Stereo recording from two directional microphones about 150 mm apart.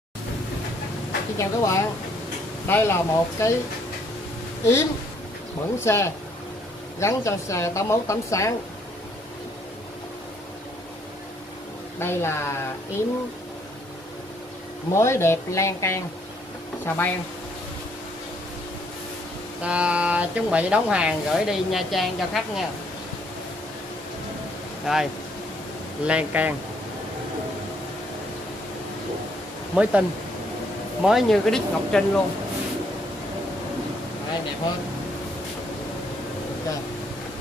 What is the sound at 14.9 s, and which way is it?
Speech, 20° left (ahead or behind).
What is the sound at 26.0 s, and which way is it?
Speech, 10° right (ahead or behind).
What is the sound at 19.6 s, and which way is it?
Speech, 10° right (ahead or behind).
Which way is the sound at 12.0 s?
15° left (ahead or behind).